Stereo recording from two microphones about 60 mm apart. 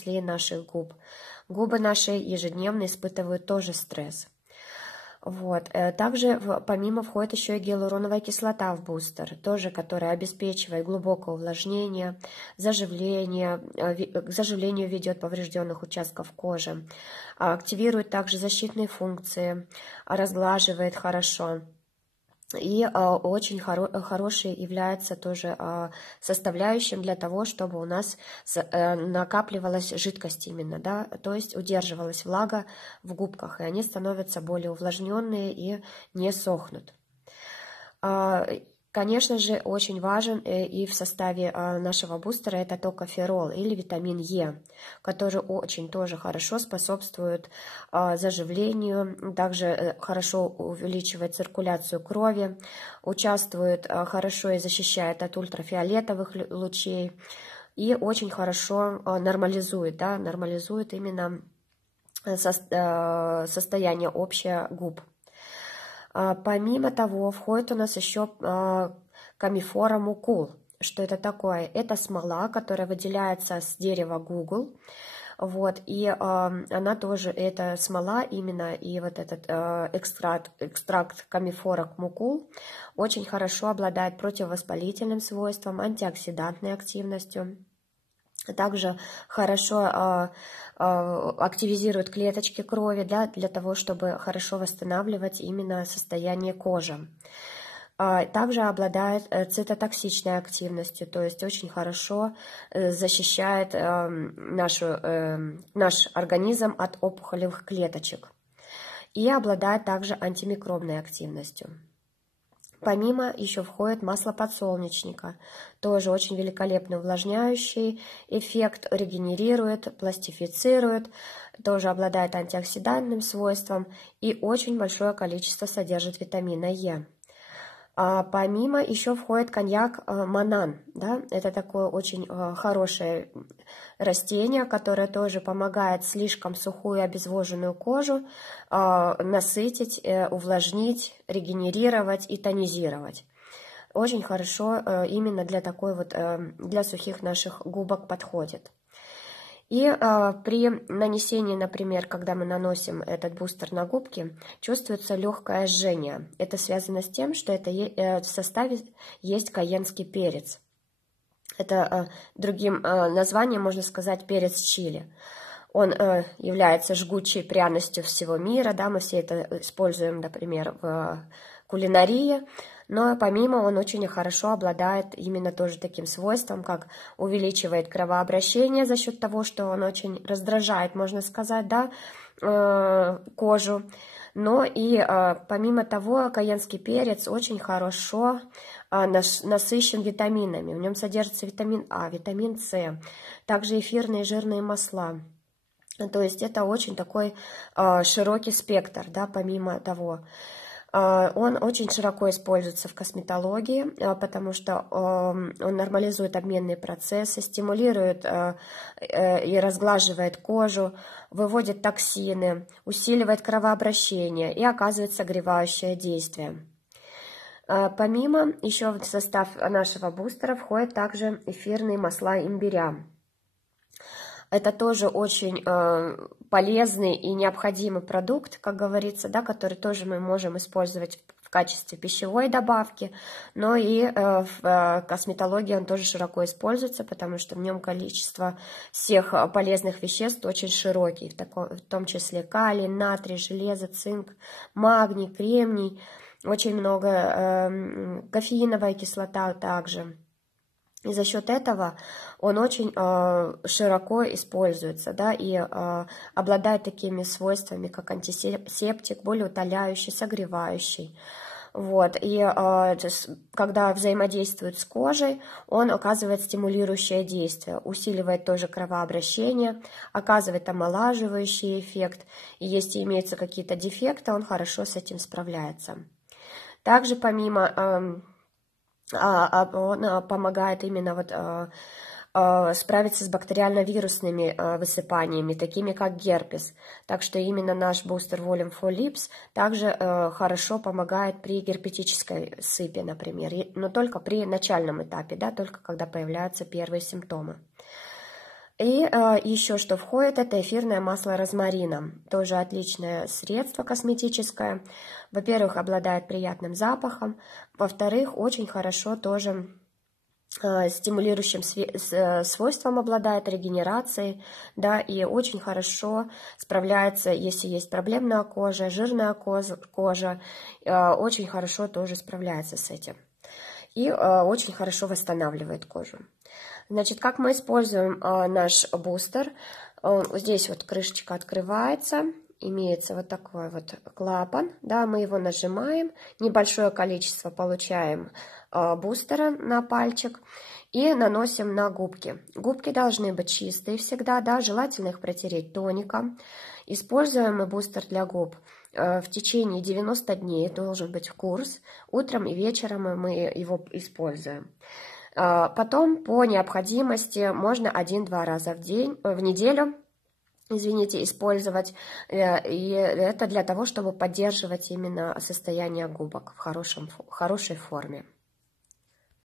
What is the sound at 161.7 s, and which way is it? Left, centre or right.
Speech, left.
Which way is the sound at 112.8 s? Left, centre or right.
Left.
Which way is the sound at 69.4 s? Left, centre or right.
Left.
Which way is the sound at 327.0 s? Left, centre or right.
Left.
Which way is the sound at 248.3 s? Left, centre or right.
Left.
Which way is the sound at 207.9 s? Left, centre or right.
Left.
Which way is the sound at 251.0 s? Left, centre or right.
Left.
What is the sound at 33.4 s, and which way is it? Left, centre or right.
A woman's voice, left.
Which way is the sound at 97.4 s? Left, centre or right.
Left.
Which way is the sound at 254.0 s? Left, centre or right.
Left.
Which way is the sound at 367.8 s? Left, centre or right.
Left.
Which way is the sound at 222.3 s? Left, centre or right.
Left.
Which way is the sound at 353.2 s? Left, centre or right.
Left.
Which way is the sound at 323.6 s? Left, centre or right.
Left.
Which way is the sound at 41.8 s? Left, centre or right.
Centre.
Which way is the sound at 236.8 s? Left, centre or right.
Left.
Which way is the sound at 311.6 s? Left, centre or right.
Left.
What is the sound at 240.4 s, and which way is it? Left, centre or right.
Speech, left.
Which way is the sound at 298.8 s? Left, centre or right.
Left.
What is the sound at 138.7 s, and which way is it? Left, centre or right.
Speech, left.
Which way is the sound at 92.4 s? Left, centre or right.
Left.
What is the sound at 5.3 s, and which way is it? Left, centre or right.
Speech, left.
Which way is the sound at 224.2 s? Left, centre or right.
Left.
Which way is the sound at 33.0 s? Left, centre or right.
Centre.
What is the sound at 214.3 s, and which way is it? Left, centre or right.
A woman's voice, left.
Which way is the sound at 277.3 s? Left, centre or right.
Left.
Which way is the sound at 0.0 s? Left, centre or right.
Left.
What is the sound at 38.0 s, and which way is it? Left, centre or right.
Speech, left.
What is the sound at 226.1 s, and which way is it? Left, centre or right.
Speech, centre.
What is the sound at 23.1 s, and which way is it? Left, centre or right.
A woman's voice, left.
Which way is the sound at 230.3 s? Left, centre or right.
Left.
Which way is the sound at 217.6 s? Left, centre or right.
Left.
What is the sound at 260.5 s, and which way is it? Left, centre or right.
A woman's voice, left.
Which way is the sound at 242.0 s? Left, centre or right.
Left.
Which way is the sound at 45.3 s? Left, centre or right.
Centre.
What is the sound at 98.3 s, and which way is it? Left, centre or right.
A woman's voice, left.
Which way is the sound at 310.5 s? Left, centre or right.
Left.